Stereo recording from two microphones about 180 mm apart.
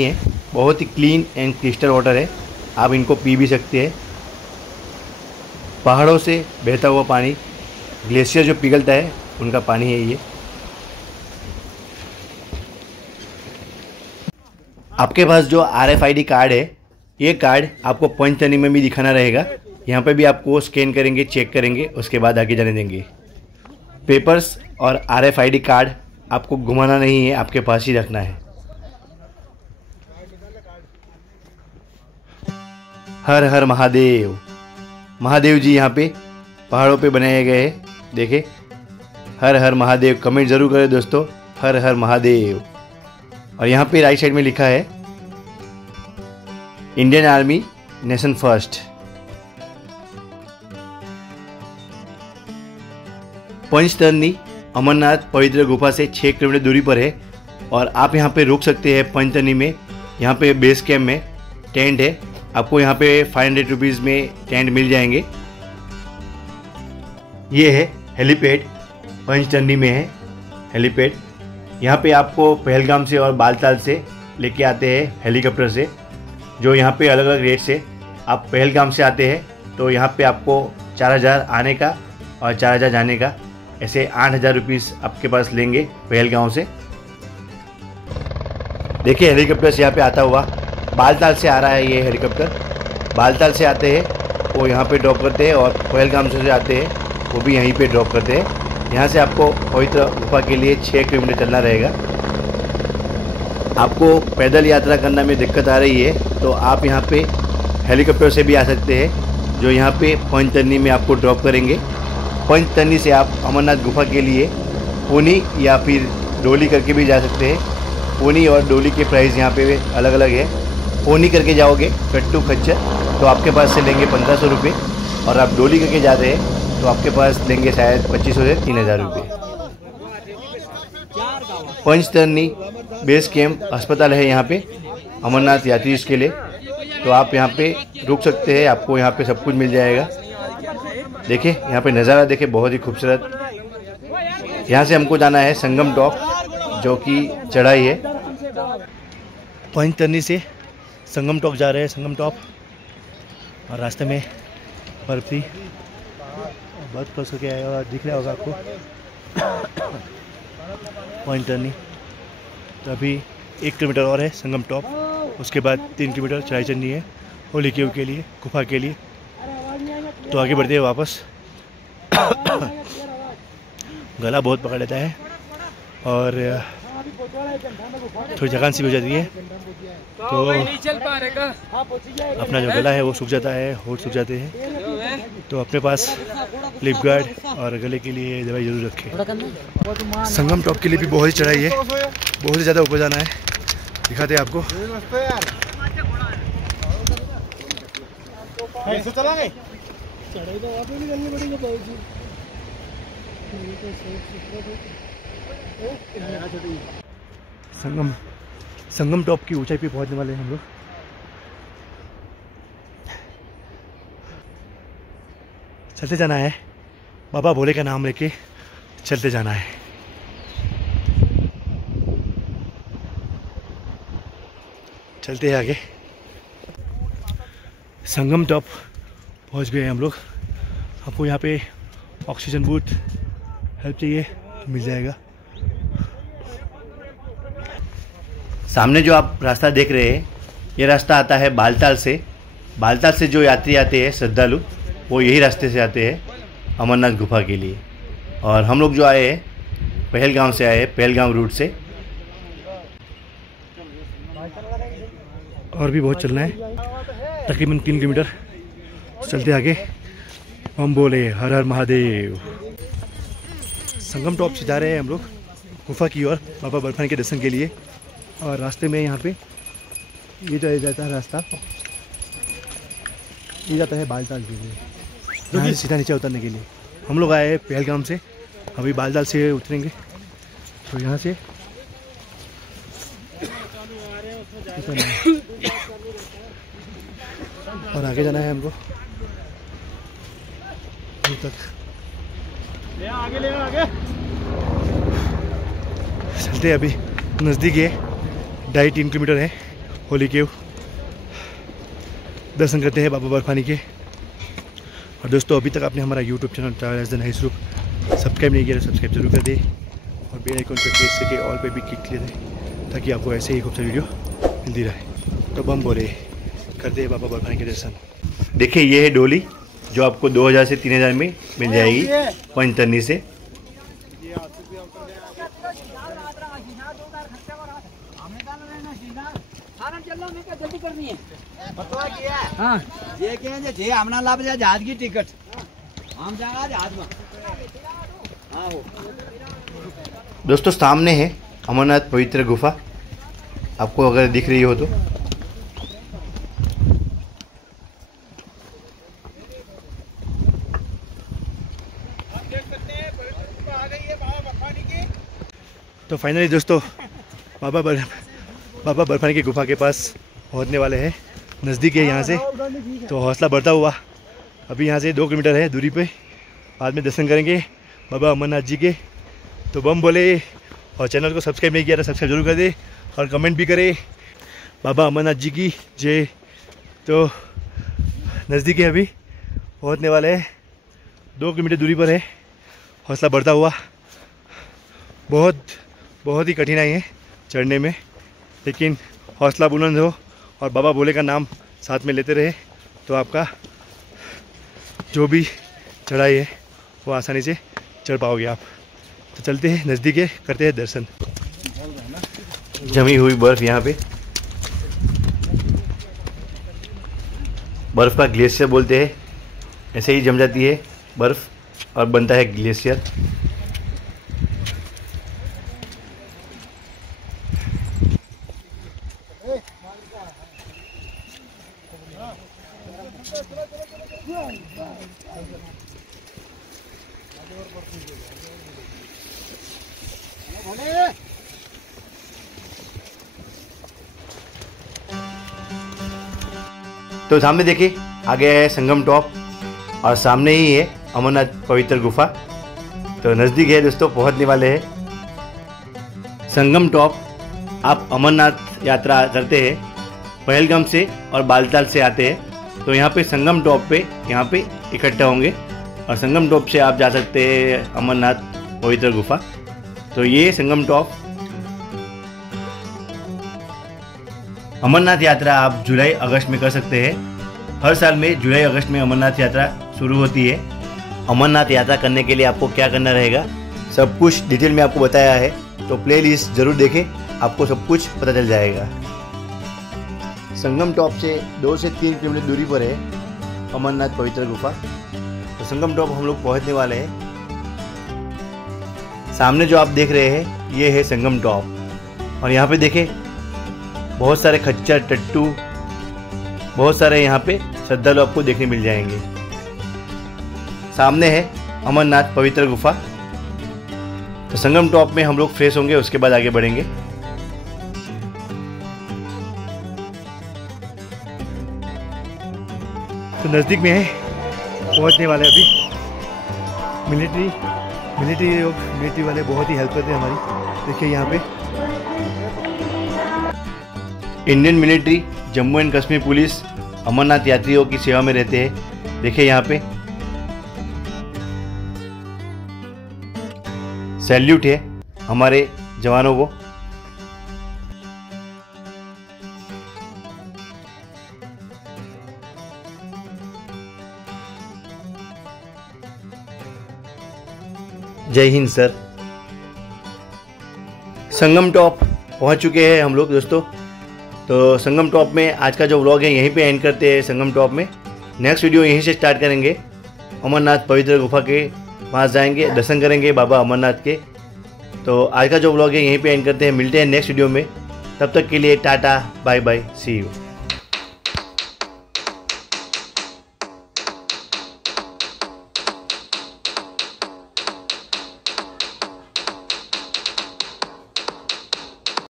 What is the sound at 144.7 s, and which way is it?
Speech, 5° left (ahead or behind).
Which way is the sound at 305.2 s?
Centre (ahead or behind).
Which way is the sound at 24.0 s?
5° left (ahead or behind).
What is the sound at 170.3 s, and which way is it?
Speech, centre (ahead or behind).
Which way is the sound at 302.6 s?
Centre (ahead or behind).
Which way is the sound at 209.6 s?
10° left (ahead or behind).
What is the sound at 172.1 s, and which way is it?
Throat clearing, 10° right (ahead or behind).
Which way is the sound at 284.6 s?
60° right (ahead or behind).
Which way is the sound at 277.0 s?
10° left (ahead or behind).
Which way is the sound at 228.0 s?
5° right (ahead or behind).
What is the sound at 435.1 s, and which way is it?
Music, centre (ahead or behind).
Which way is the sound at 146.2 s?
40° left (ahead or behind).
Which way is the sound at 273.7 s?
25° left (ahead or behind).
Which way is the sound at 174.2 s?
Centre (ahead or behind).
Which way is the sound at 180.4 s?
5° right (ahead or behind).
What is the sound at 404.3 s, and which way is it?
Horse, 20° right (ahead or behind).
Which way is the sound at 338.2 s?
60° right (ahead or behind).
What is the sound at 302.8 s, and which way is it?
Speech, centre (ahead or behind).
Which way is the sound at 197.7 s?
60° right (ahead or behind).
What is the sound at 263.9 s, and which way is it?
Speech, centre (ahead or behind).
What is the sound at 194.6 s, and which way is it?
Speech, 5° left (ahead or behind).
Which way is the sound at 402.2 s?
40° right (ahead or behind).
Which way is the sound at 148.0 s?
40° left (ahead or behind).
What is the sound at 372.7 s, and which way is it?
A man's voice, centre (ahead or behind).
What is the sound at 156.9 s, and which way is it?
Speech, 15° left (ahead or behind).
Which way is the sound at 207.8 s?
10° left (ahead or behind).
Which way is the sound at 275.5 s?
25° left (ahead or behind).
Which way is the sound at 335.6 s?
30° right (ahead or behind).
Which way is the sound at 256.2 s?
10° right (ahead or behind).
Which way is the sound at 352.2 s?
55° right (ahead or behind).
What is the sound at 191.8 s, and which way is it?
Speech, 50° left (ahead or behind).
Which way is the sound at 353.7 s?
60° right (ahead or behind).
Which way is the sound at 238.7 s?
10° left (ahead or behind).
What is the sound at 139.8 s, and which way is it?
Speech, 5° left (ahead or behind).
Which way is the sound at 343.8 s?
Centre (ahead or behind).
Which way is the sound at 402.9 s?
5° left (ahead or behind).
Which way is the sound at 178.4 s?
Centre (ahead or behind).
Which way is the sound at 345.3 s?
35° right (ahead or behind).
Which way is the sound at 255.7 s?
10° right (ahead or behind).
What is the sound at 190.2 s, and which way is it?
Speech, centre (ahead or behind).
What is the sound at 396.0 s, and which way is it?
Speech, 5° right (ahead or behind).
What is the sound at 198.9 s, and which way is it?
Speech, 40° left (ahead or behind).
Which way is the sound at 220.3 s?
50° right (ahead or behind).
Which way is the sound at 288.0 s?
25° left (ahead or behind).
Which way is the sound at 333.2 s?
15° right (ahead or behind).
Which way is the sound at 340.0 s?
Centre (ahead or behind).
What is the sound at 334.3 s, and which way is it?
A man's voice, 55° right (ahead or behind).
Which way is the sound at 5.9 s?
Centre (ahead or behind).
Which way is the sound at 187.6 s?
5° right (ahead or behind).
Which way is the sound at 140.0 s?
20° right (ahead or behind).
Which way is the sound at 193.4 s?
25° left (ahead or behind).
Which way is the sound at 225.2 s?
Centre (ahead or behind).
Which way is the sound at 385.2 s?
Centre (ahead or behind).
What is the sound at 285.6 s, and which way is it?
Speech, 35° right (ahead or behind).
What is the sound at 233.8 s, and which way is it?
Speech, 10° left (ahead or behind).